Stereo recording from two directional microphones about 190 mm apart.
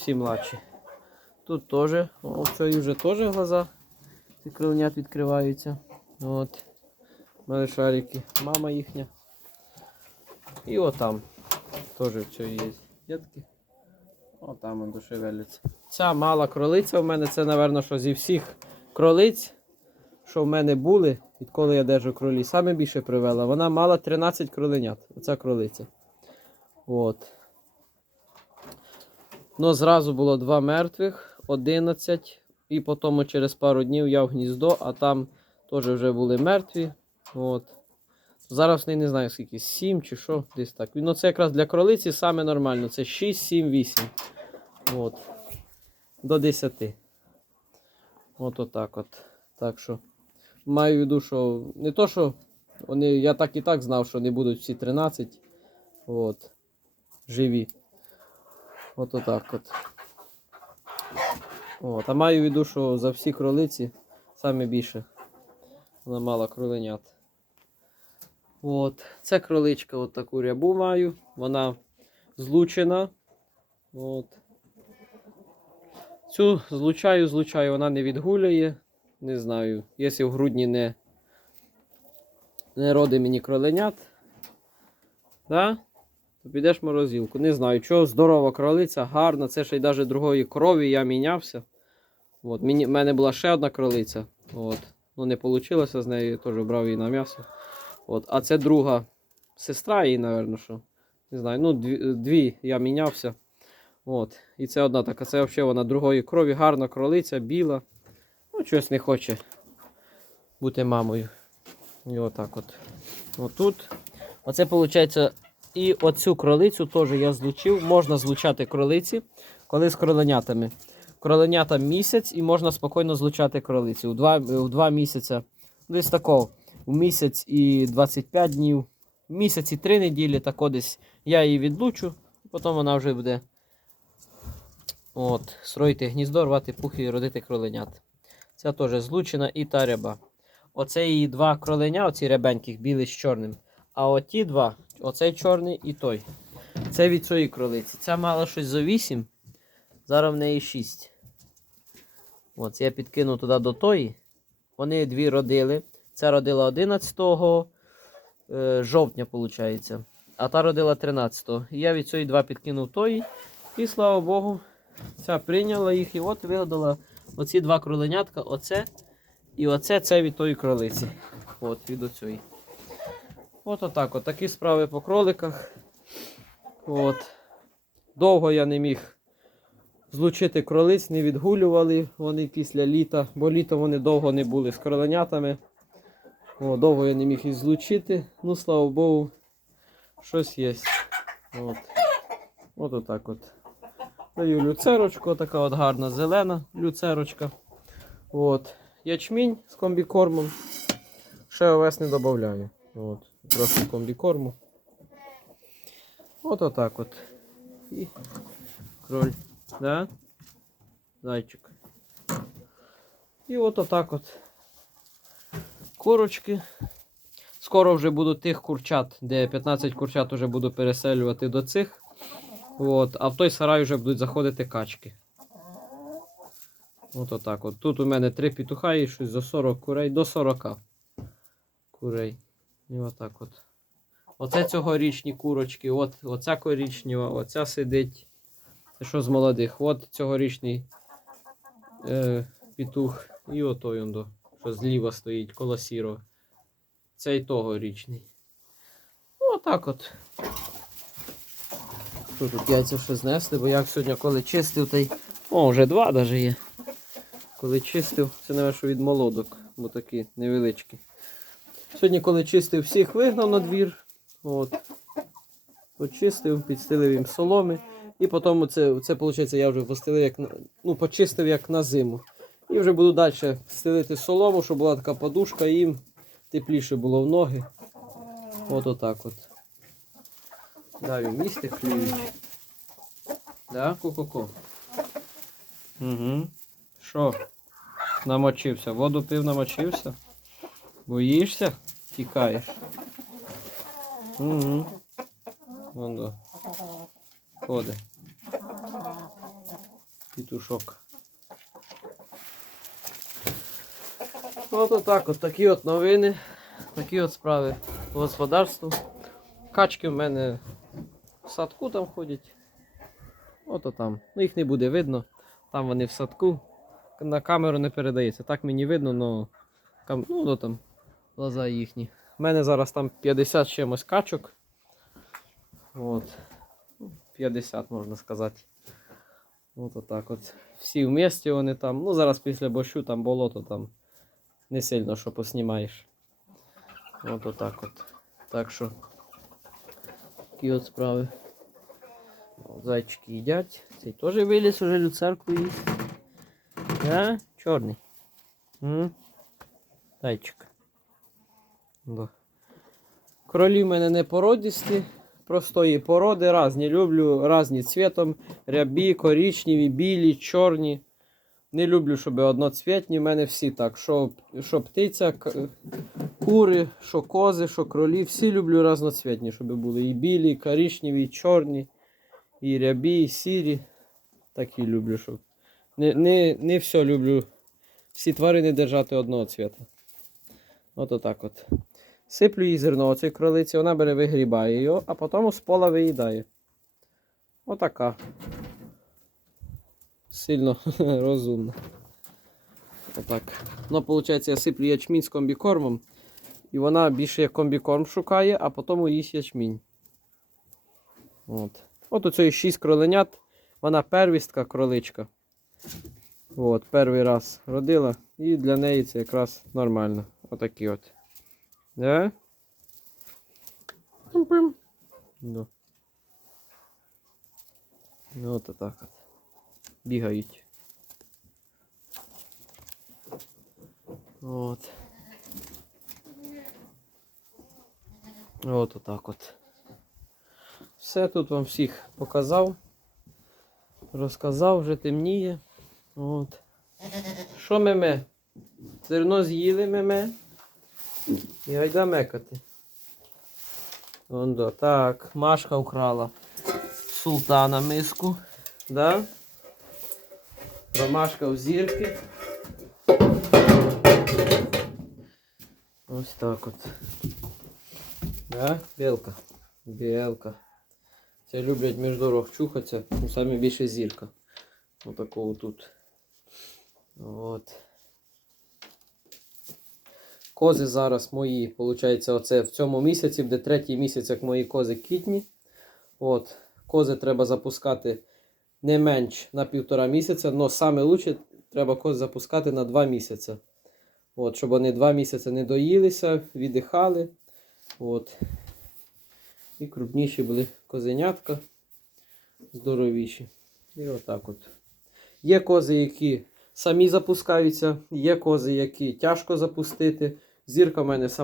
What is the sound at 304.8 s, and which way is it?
Speech, 15° right (ahead or behind).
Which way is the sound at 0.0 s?
5° right (ahead or behind).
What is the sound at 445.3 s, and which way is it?
Speech, 25° right (ahead or behind).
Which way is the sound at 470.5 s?
20° right (ahead or behind).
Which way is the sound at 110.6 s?
5° left (ahead or behind).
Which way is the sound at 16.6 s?
5° right (ahead or behind).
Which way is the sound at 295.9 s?
5° left (ahead or behind).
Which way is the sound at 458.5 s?
20° right (ahead or behind).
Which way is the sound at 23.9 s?
15° right (ahead or behind).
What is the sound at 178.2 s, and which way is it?
Speech, 10° right (ahead or behind).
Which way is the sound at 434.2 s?
15° right (ahead or behind).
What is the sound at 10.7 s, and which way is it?
Speech, 5° left (ahead or behind).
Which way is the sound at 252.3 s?
15° right (ahead or behind).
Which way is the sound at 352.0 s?
10° right (ahead or behind).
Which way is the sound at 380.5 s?
30° right (ahead or behind).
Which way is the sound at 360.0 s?
5° right (ahead or behind).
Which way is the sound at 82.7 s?
25° right (ahead or behind).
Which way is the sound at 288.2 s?
5° right (ahead or behind).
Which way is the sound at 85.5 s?
Centre (ahead or behind).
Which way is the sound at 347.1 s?
10° right (ahead or behind).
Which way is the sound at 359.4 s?
25° right (ahead or behind).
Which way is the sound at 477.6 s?
25° right (ahead or behind).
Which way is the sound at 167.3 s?
5° right (ahead or behind).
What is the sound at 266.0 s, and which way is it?
Speech, 20° right (ahead or behind).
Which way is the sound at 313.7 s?
15° left (ahead or behind).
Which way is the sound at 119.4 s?
15° right (ahead or behind).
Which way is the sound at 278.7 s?
30° right (ahead or behind).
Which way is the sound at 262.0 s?
25° right (ahead or behind).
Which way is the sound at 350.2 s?
10° right (ahead or behind).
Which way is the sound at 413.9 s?
10° right (ahead or behind).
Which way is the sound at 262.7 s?
20° right (ahead or behind).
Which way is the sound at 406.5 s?
10° right (ahead or behind).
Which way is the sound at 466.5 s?
15° right (ahead or behind).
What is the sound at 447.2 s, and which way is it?
Speech, 5° right (ahead or behind).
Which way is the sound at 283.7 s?
5° left (ahead or behind).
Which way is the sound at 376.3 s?
25° right (ahead or behind).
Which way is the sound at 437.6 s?
5° right (ahead or behind).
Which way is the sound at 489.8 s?
15° right (ahead or behind).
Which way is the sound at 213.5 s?
10° right (ahead or behind).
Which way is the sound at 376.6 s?
40° right (ahead or behind).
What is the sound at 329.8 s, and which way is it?
Speech, 20° right (ahead or behind).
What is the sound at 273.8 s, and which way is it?
Speech, 30° right (ahead or behind).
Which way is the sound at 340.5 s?
25° left (ahead or behind).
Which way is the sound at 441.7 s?
15° right (ahead or behind).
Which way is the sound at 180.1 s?
10° right (ahead or behind).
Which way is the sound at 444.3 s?
10° right (ahead or behind).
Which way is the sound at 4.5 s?
10° left (ahead or behind).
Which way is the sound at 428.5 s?
5° right (ahead or behind).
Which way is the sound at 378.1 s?
40° right (ahead or behind).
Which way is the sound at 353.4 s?
15° right (ahead or behind).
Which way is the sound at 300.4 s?
10° right (ahead or behind).